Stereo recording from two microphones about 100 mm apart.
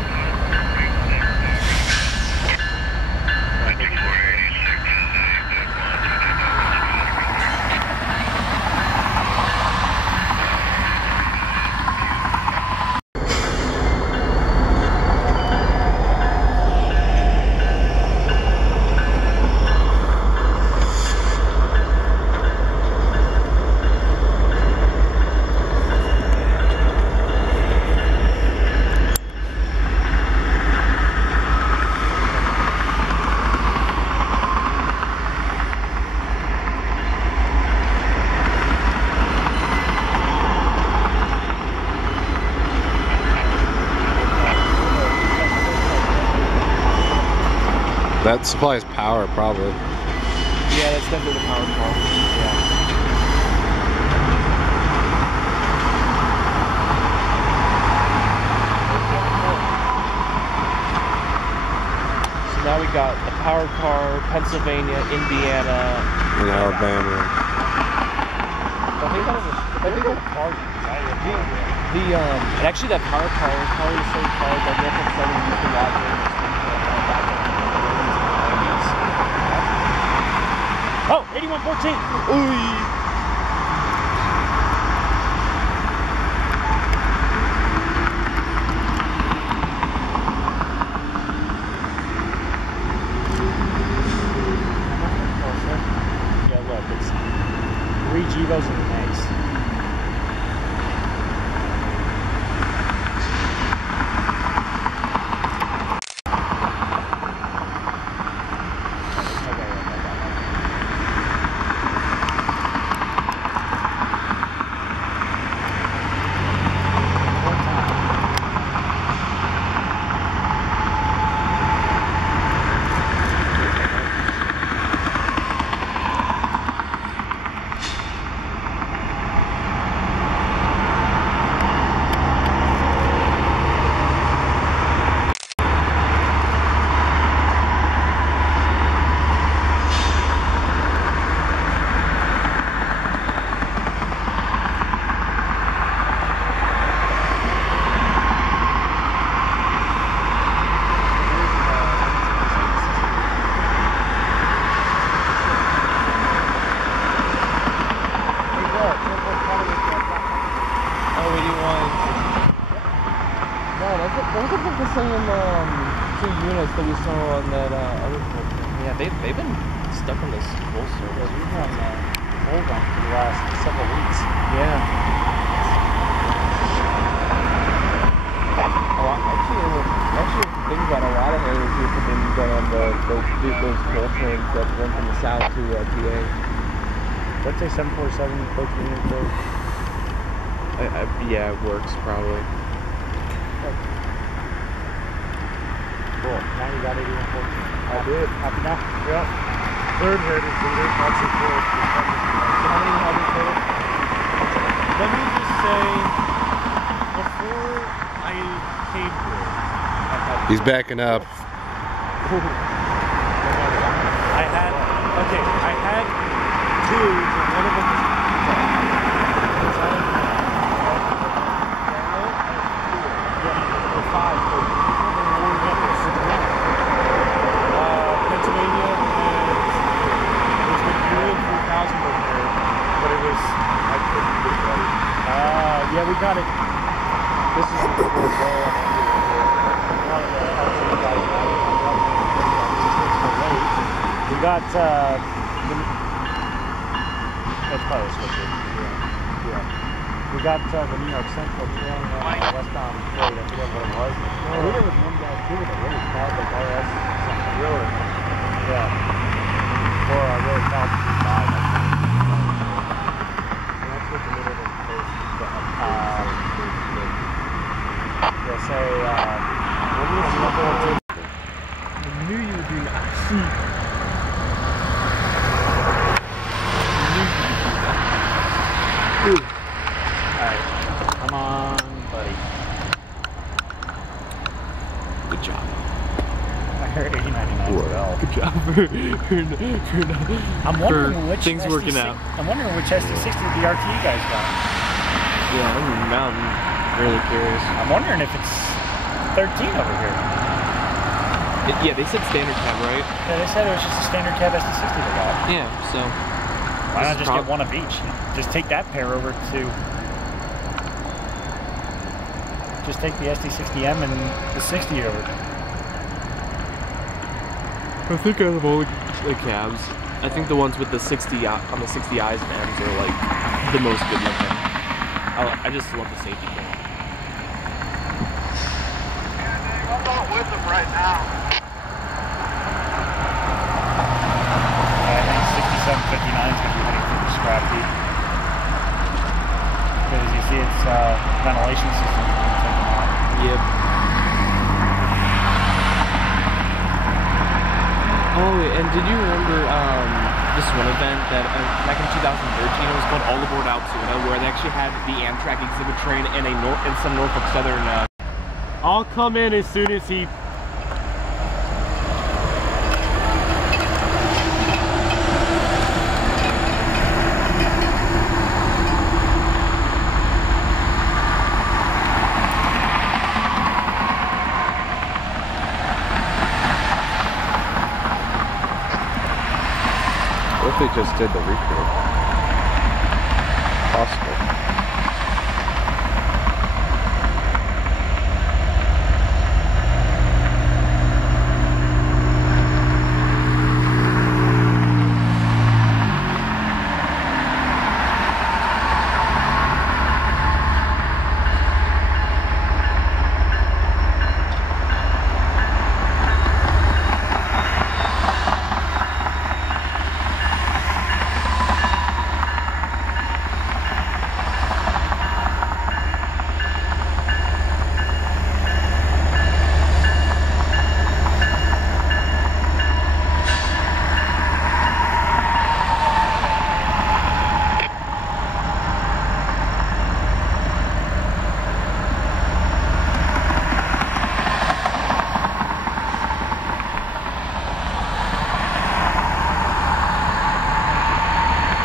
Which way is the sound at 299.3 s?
15° right (ahead or behind).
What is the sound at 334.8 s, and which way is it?
Vehicle, 10° left (ahead or behind).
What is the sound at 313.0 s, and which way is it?
Speech, 15° right (ahead or behind).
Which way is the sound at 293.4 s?
20° left (ahead or behind).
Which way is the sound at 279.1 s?
15° right (ahead or behind).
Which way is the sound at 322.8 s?
15° left (ahead or behind).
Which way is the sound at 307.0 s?
15° right (ahead or behind).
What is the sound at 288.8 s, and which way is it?
Speech, 30° right (ahead or behind).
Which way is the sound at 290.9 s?
15° right (ahead or behind).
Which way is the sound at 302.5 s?
5° right (ahead or behind).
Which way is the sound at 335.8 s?
10° right (ahead or behind).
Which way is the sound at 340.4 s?
15° right (ahead or behind).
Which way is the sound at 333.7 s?
15° right (ahead or behind).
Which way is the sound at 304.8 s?
20° left (ahead or behind).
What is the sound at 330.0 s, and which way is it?
Speech, 25° right (ahead or behind).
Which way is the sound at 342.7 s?
15° left (ahead or behind).